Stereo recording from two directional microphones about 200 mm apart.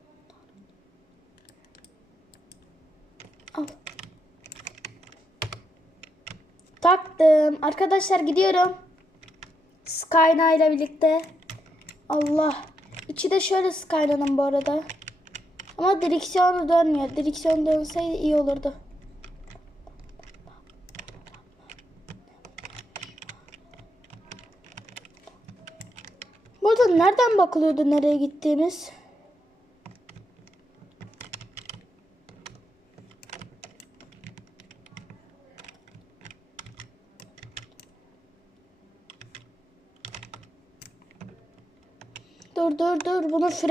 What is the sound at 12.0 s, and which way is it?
A woman's voice, 5° left (ahead or behind).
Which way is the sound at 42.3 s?
Centre (ahead or behind).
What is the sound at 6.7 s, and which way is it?
A woman's voice, centre (ahead or behind).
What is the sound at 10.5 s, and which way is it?
Speech, 25° left (ahead or behind).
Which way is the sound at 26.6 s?
Centre (ahead or behind).